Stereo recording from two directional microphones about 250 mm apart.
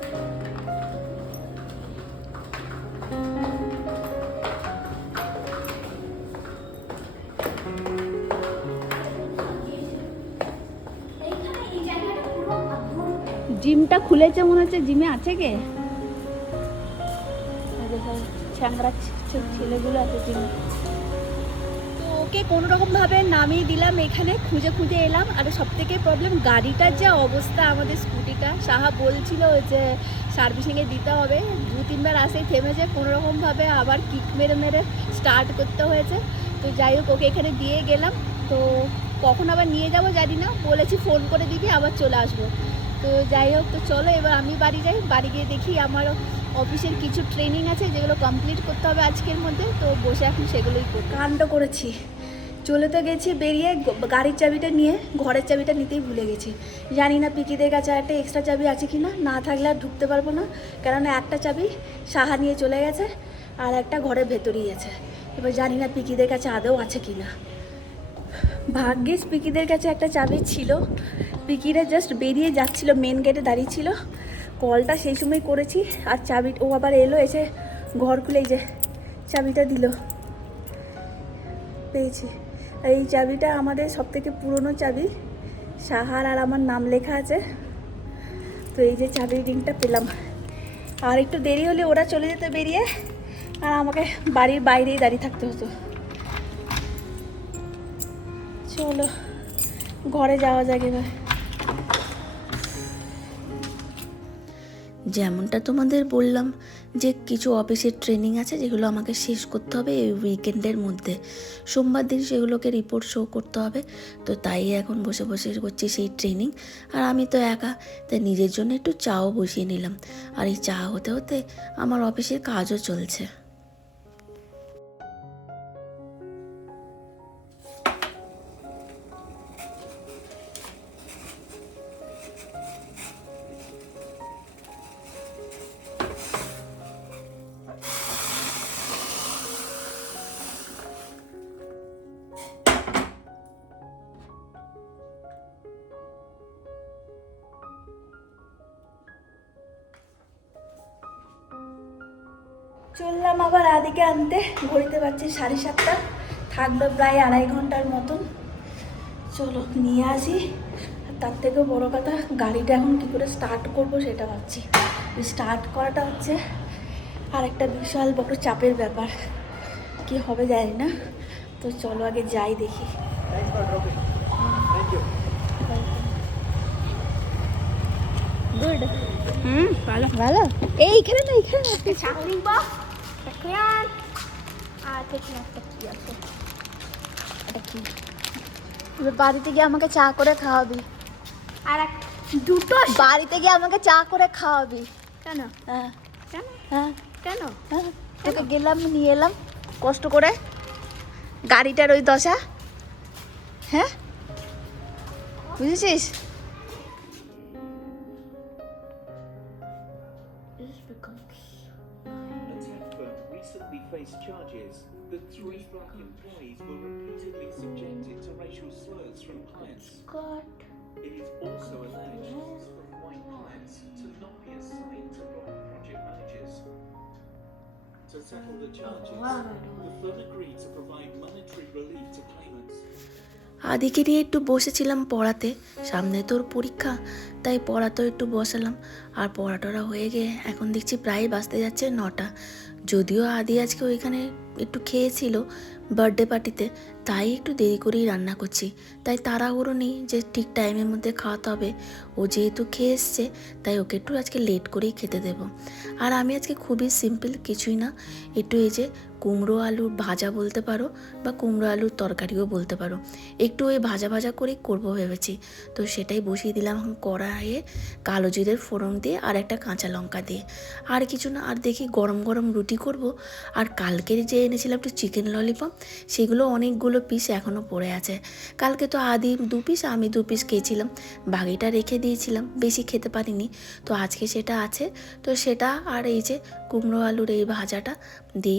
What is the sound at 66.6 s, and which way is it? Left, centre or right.
A woman's voice, centre.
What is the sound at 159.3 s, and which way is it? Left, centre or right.
A woman's voice, centre.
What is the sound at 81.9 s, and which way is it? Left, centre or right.
A woman's voice, centre.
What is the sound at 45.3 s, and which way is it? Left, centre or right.
A woman's voice, centre.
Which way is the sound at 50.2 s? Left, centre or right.
Right.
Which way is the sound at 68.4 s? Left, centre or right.
Centre.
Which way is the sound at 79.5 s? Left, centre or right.
Centre.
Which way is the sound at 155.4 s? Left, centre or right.
Centre.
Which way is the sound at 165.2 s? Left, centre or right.
Centre.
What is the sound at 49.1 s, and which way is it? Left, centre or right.
A woman's voice, centre.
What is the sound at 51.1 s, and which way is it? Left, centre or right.
A woman's voice, centre.